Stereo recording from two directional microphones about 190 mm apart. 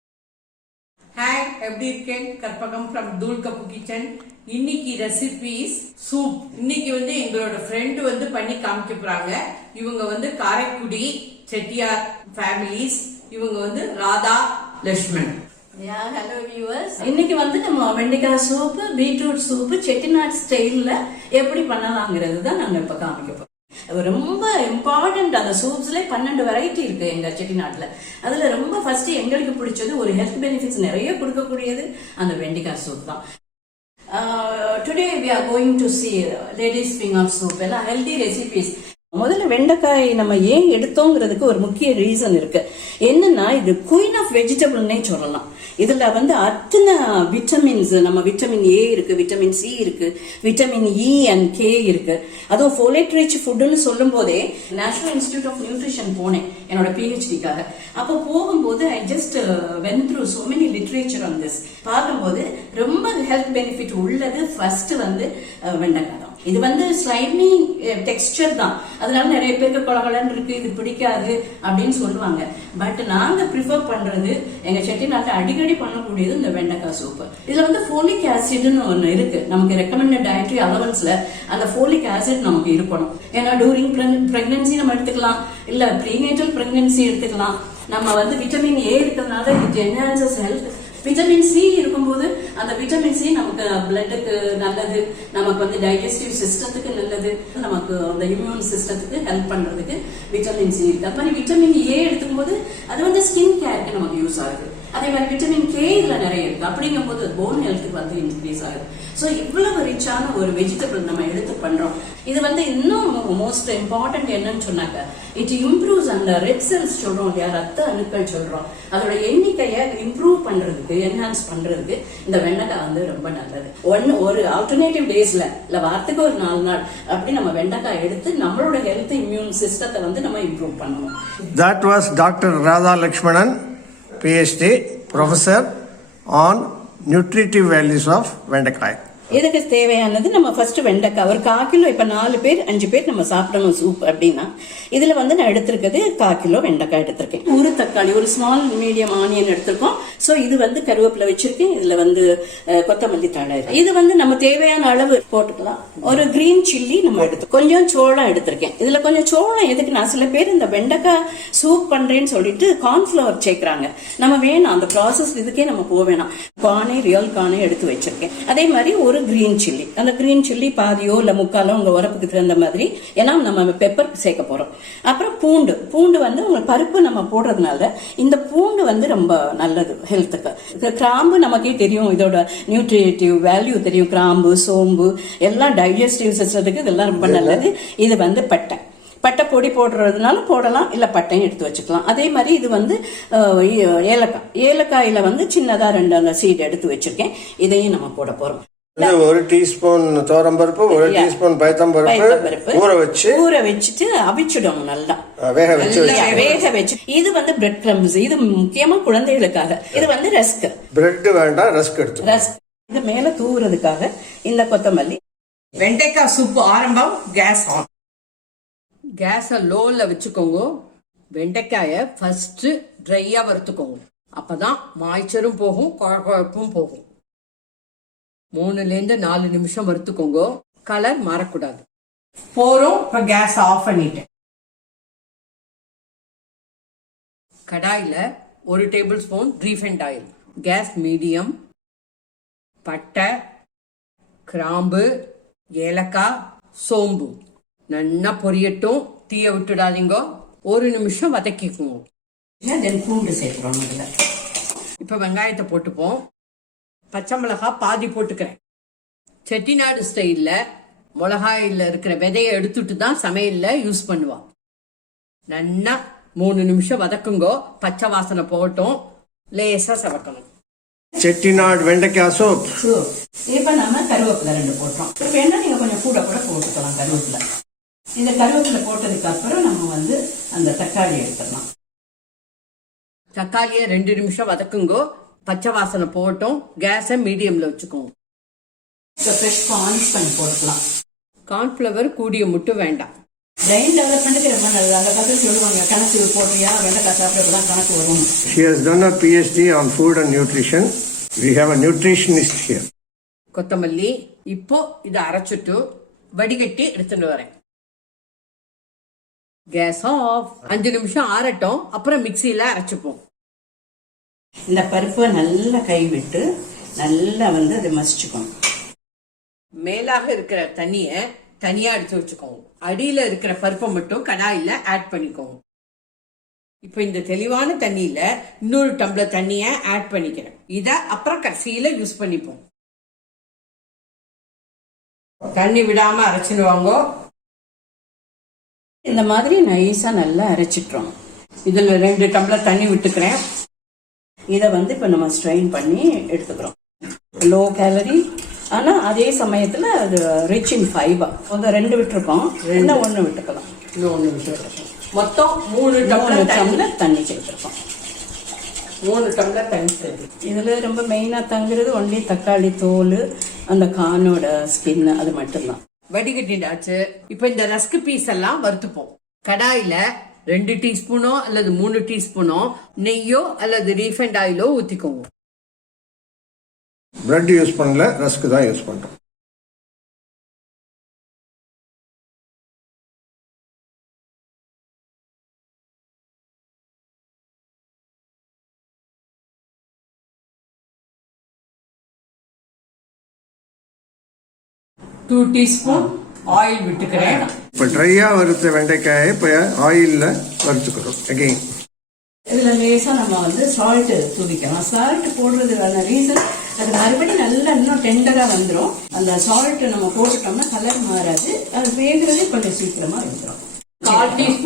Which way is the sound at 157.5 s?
30° left (ahead or behind).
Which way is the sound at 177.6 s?
25° left (ahead or behind).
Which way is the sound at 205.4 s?
5° right (ahead or behind).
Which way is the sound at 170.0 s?
35° left (ahead or behind).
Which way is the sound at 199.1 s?
5° right (ahead or behind).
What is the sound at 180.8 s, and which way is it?
Speech, 25° left (ahead or behind).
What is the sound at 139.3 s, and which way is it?
A woman's voice, 45° left (ahead or behind).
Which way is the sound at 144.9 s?
35° left (ahead or behind).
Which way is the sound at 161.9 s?
40° left (ahead or behind).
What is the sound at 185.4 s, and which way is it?
A woman's voice, 25° left (ahead or behind).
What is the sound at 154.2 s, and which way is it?
A woman's voice, 40° left (ahead or behind).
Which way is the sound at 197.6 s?
35° left (ahead or behind).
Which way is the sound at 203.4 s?
35° left (ahead or behind).